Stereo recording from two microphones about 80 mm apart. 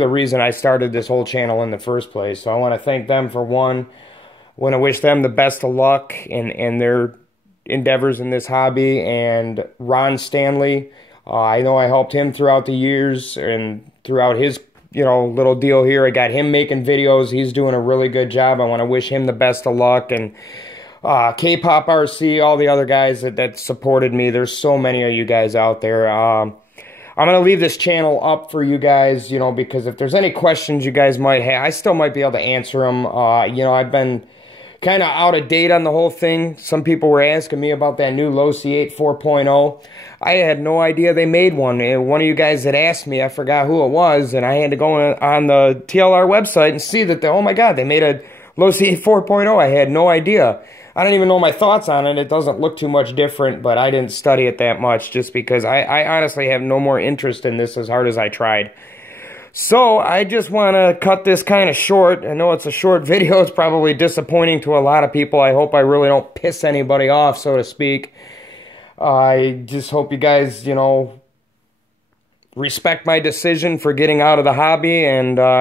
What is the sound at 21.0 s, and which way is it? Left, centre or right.
Speech, left.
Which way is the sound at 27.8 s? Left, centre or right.
Left.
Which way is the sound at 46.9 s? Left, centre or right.
Left.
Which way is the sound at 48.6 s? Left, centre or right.
Left.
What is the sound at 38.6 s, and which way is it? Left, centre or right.
Speech, left.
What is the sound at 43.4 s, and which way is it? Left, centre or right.
Speech, left.